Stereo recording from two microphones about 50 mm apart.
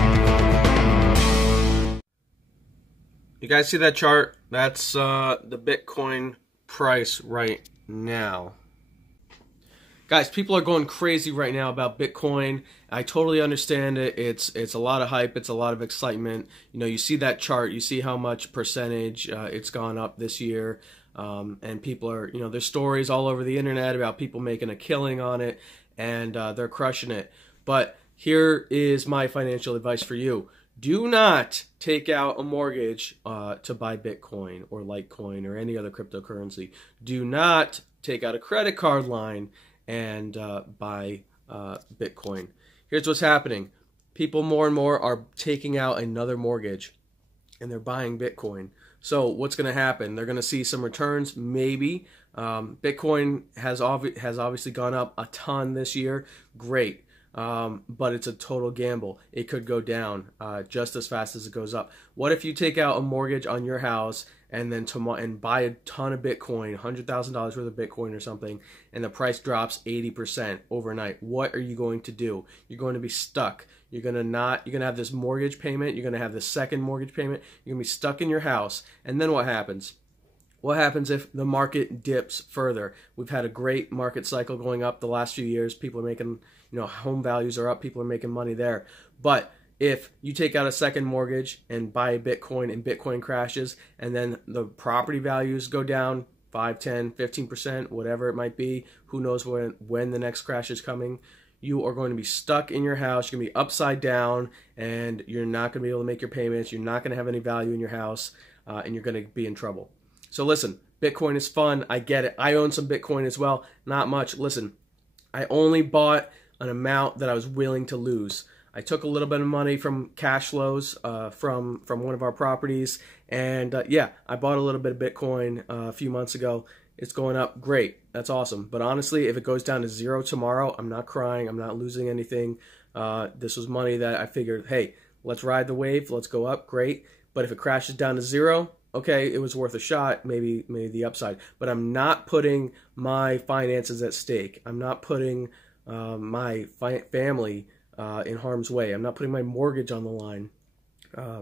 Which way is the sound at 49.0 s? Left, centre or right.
Right.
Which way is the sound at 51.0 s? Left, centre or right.
Centre.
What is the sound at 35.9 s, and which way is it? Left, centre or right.
Speech, right.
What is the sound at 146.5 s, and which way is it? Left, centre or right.
Speech, right.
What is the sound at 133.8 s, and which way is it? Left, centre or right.
Speech, right.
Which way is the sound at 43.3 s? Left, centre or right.
Centre.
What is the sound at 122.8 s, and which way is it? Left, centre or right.
Speech, centre.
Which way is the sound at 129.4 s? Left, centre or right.
Right.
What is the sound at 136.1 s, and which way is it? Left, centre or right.
Speech, right.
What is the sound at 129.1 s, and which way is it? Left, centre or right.
Speech, right.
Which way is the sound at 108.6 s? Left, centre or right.
Right.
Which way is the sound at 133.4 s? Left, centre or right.
Right.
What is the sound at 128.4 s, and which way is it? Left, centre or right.
Speech, right.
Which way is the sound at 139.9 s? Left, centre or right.
Right.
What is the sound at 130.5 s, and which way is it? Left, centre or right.
Speech, right.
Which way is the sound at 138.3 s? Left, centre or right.
Right.